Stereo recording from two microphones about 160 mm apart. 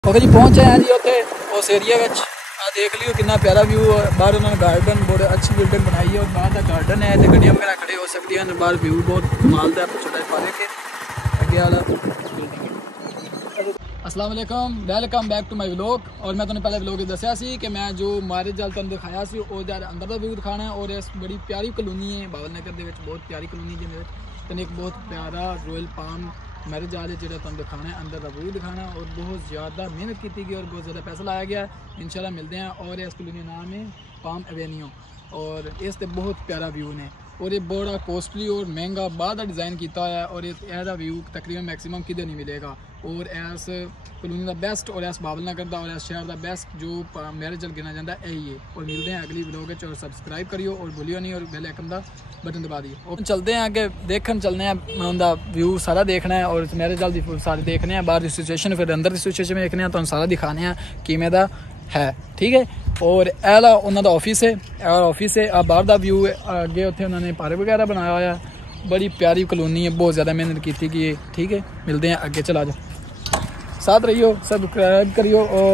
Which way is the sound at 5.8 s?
Centre (ahead or behind).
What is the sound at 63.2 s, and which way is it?
Speech, centre (ahead or behind).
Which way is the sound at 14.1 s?
5° left (ahead or behind).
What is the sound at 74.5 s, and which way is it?
Speech, 10° right (ahead or behind).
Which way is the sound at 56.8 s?
10° right (ahead or behind).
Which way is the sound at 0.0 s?
Centre (ahead or behind).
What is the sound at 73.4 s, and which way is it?
Chop, 5° right (ahead or behind).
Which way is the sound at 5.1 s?
20° left (ahead or behind).